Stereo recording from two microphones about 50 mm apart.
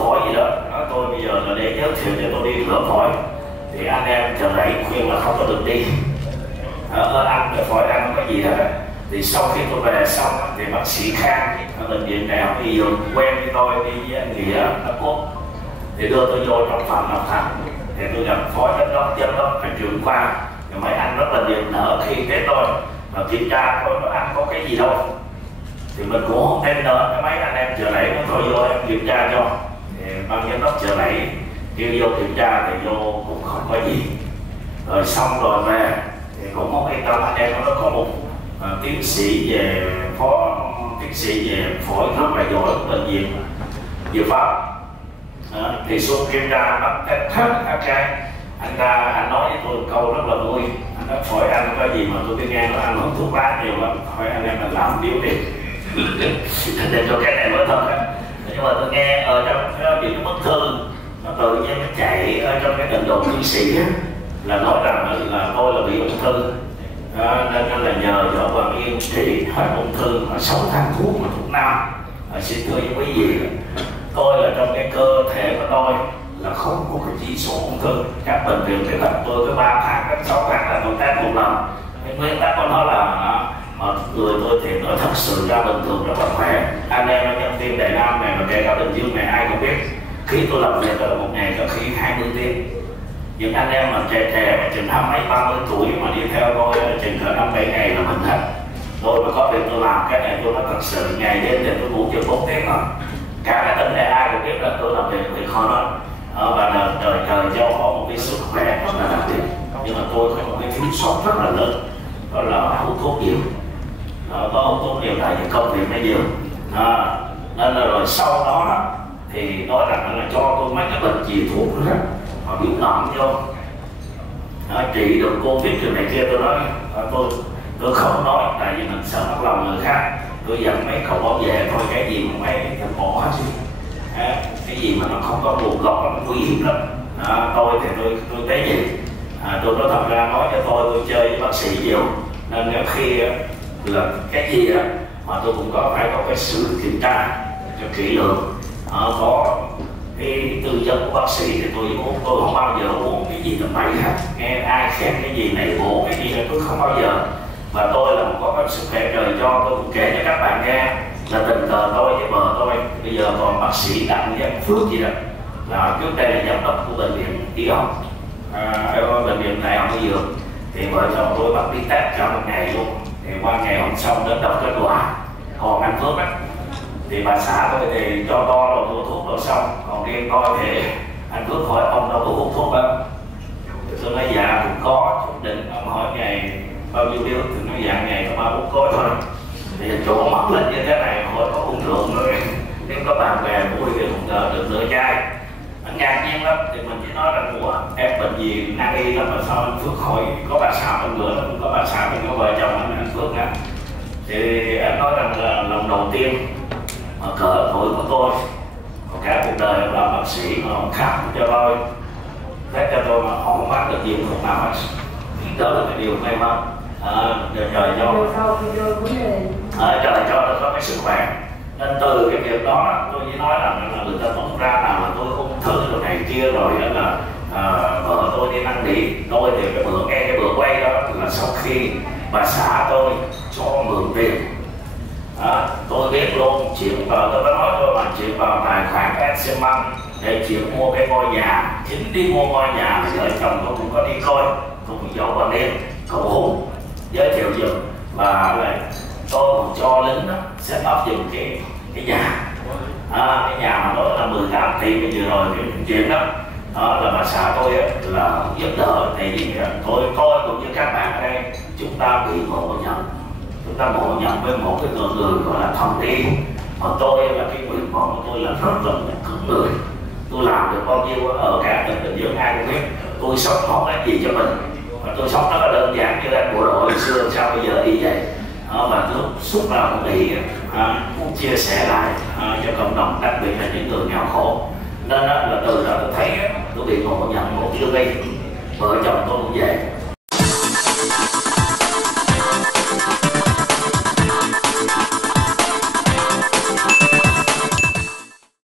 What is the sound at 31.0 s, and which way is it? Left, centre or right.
A man's voice, centre.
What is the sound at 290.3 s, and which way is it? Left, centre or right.
Music, centre.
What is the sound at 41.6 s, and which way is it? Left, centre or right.
A man's voice, centre.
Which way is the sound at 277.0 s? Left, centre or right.
Centre.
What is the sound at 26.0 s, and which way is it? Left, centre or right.
A man's voice, centre.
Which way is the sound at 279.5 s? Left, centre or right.
Left.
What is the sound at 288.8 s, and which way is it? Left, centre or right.
Speech, centre.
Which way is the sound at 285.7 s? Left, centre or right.
Centre.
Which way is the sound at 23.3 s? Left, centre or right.
Centre.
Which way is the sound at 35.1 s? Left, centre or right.
Centre.